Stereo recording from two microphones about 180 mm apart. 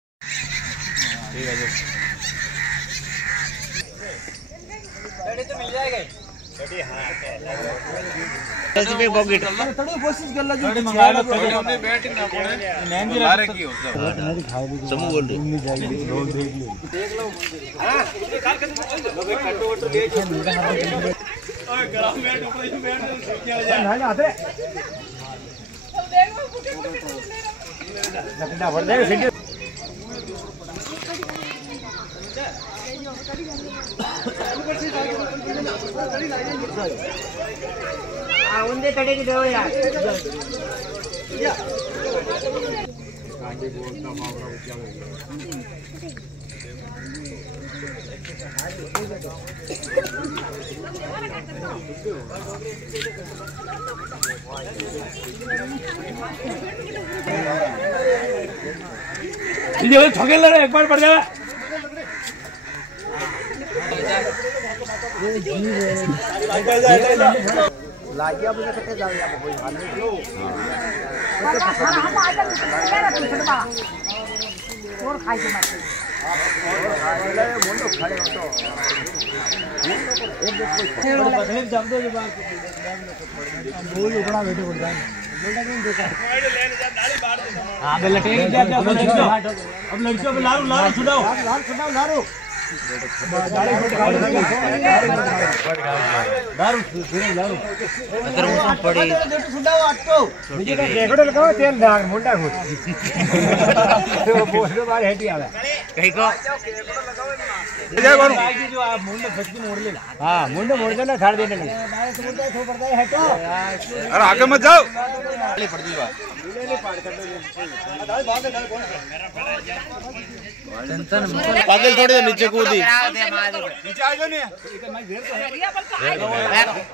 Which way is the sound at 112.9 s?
50° right (ahead or behind).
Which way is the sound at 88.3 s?
5° left (ahead or behind).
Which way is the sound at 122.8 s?
20° left (ahead or behind).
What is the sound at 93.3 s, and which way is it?
Speech, 25° right (ahead or behind).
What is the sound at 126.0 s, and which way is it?
Speech, 10° right (ahead or behind).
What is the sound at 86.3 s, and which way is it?
Speech, 55° left (ahead or behind).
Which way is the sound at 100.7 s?
Centre (ahead or behind).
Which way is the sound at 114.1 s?
Centre (ahead or behind).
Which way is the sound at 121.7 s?
40° right (ahead or behind).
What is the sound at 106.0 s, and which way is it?
Speech, 35° left (ahead or behind).